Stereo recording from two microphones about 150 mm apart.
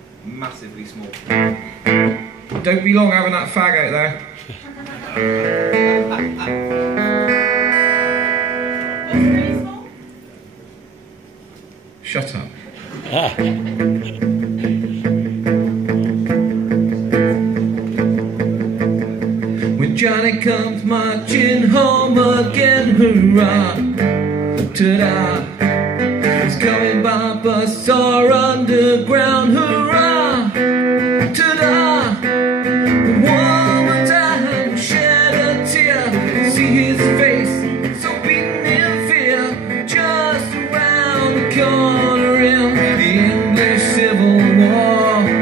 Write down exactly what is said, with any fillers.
massively small. Don't be long having that fag out there. Shut up. Ah. When Johnny comes marching home again, hurrah, ta-da. He's coming by bus or underground, hurrah, ta-da. One more time, shed a tear, see his face, so beaten in fear, just around the corner in the English Civil War.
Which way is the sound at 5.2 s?
25° right (ahead or behind).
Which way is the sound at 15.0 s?
25° right (ahead or behind).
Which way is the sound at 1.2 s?
20° right (ahead or behind).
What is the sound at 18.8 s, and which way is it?
Music, 25° right (ahead or behind).